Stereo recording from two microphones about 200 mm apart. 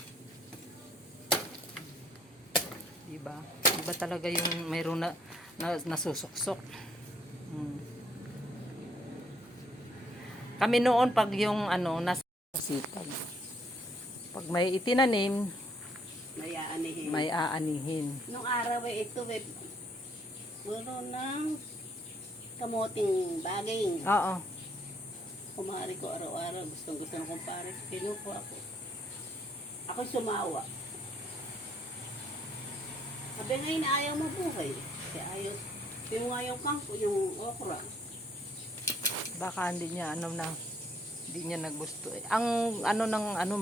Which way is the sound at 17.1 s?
20° left (ahead or behind).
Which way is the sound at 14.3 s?
20° left (ahead or behind).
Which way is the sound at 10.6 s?
Centre (ahead or behind).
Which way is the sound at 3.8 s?
Centre (ahead or behind).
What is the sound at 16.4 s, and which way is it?
Speech, 5° left (ahead or behind).